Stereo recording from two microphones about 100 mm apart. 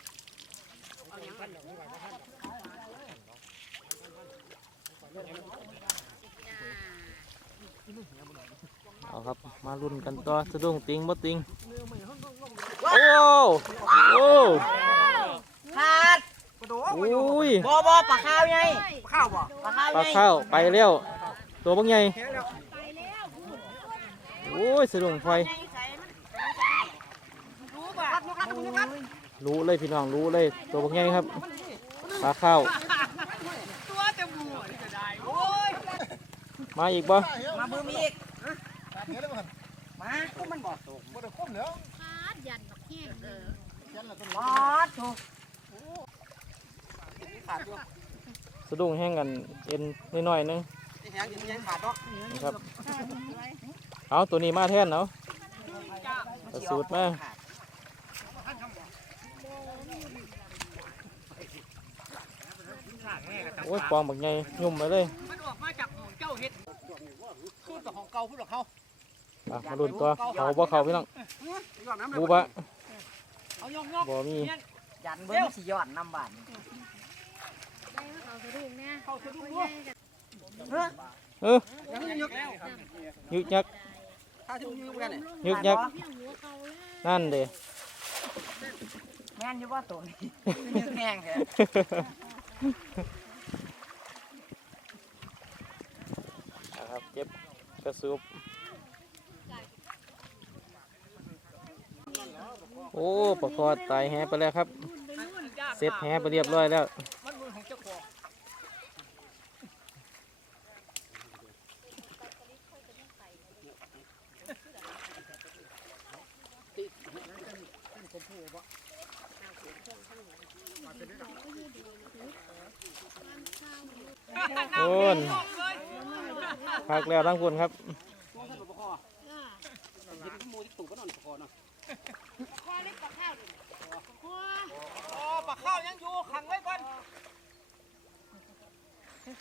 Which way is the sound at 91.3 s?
15° left (ahead or behind).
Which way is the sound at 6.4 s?
15° right (ahead or behind).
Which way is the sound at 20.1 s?
15° left (ahead or behind).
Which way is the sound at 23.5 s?
15° right (ahead or behind).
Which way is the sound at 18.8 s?
20° right (ahead or behind).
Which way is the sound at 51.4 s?
Centre (ahead or behind).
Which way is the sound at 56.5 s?
15° left (ahead or behind).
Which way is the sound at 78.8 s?
20° right (ahead or behind).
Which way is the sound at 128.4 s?
85° left.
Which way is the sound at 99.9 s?
20° left (ahead or behind).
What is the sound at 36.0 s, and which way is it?
Wild animals, 35° left (ahead or behind).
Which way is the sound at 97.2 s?
10° left (ahead or behind).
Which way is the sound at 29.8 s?
5° left (ahead or behind).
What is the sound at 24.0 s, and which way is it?
Boat, 40° right (ahead or behind).